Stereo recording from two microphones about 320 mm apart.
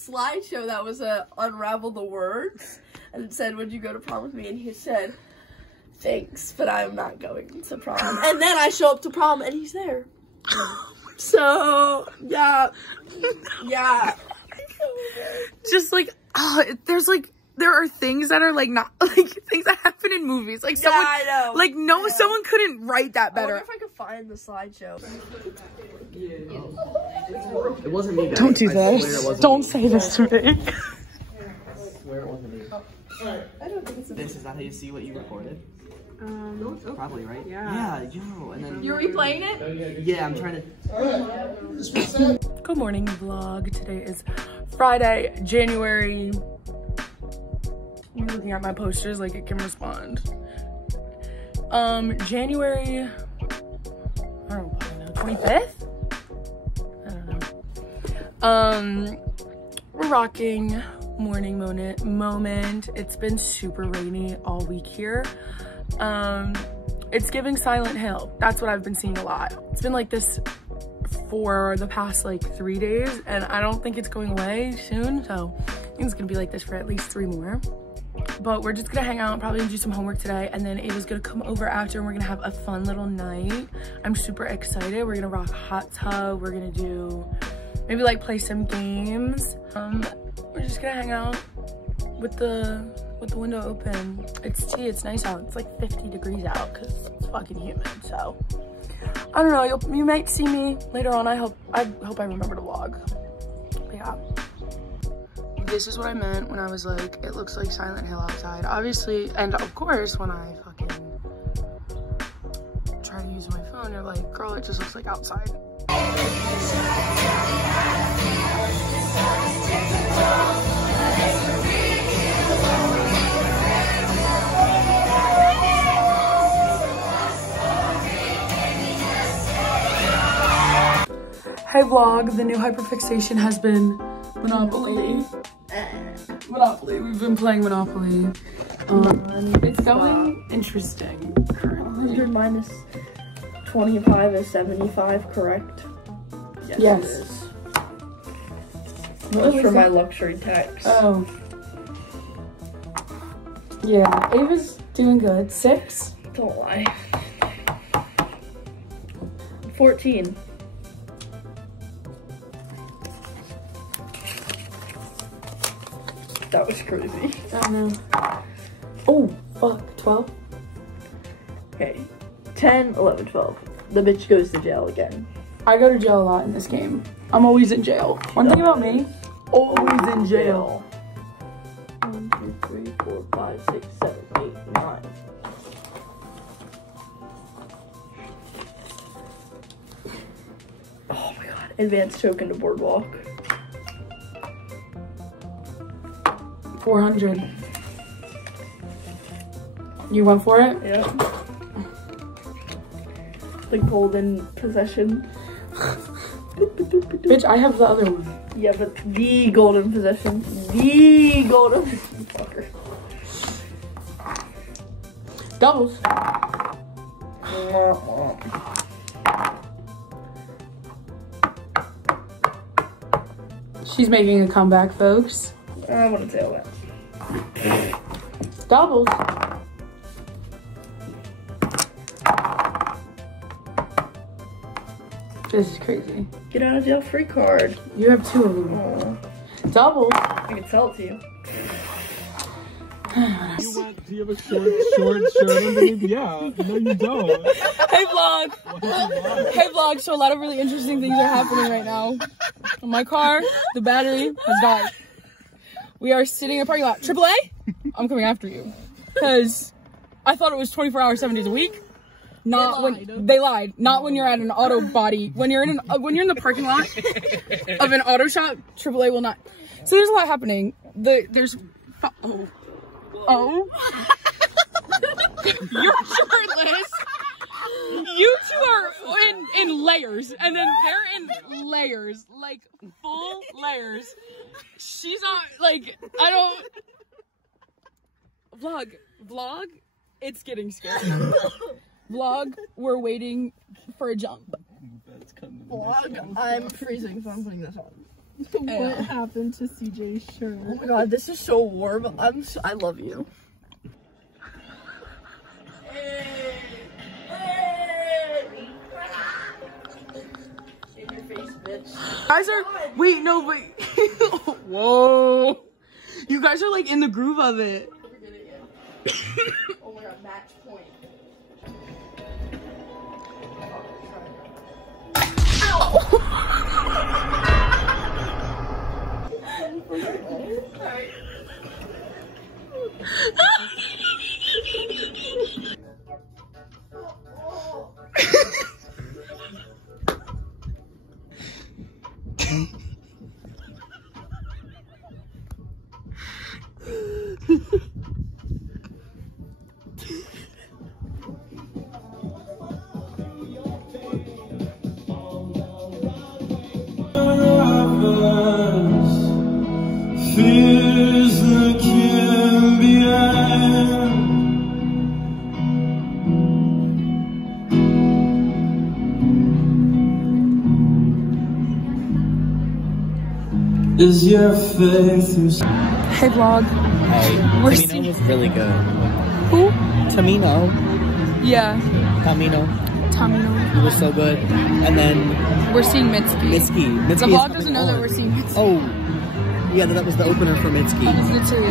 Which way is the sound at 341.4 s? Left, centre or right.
Centre.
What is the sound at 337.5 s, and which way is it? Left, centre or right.
Wheeze, centre.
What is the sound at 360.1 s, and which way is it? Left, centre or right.
Music, centre.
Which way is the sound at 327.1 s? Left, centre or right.
Centre.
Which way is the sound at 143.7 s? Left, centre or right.
Left.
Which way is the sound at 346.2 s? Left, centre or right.
Centre.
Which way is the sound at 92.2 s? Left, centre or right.
Centre.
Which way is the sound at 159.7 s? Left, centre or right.
Left.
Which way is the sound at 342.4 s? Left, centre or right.
Centre.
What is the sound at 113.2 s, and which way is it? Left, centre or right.
Music, centre.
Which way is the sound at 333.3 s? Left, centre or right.
Centre.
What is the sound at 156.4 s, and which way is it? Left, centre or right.
Music, left.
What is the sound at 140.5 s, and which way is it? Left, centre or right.
A woman's voice, centre.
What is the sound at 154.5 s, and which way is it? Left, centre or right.
A woman's voice, centre.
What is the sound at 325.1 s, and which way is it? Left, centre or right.
Music, centre.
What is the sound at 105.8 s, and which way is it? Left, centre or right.
Speech, centre.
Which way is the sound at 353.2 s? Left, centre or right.
Centre.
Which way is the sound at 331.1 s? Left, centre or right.
Centre.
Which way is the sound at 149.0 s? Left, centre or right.
Left.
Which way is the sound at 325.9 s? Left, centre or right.
Centre.